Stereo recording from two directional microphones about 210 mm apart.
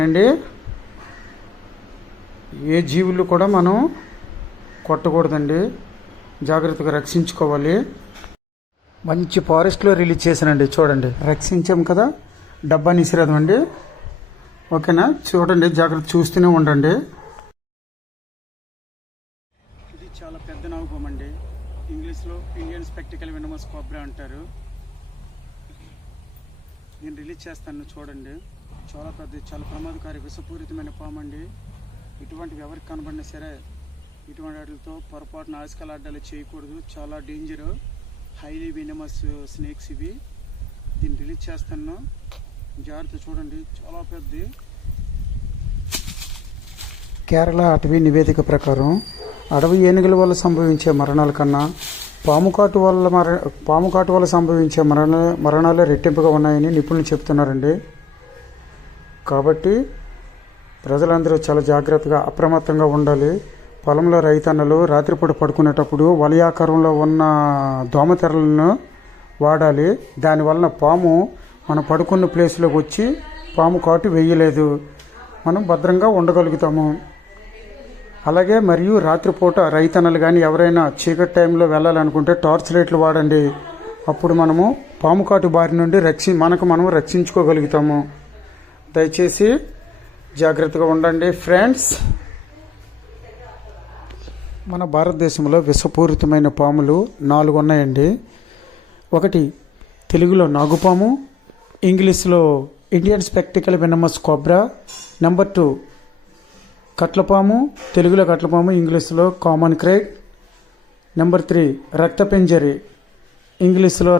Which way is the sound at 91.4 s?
5° left (ahead or behind).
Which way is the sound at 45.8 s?
Centre (ahead or behind).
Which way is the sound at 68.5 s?
10° left (ahead or behind).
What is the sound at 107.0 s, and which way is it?
Speech, 25° left (ahead or behind).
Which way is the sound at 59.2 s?
15° left (ahead or behind).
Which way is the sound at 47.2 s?
35° left (ahead or behind).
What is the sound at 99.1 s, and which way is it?
A man's voice, 30° left (ahead or behind).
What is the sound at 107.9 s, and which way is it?
Speech, 25° left (ahead or behind).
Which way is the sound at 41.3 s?
Centre (ahead or behind).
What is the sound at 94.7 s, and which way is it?
Speech, 30° left (ahead or behind).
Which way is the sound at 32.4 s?
Centre (ahead or behind).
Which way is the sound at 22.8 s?
Centre (ahead or behind).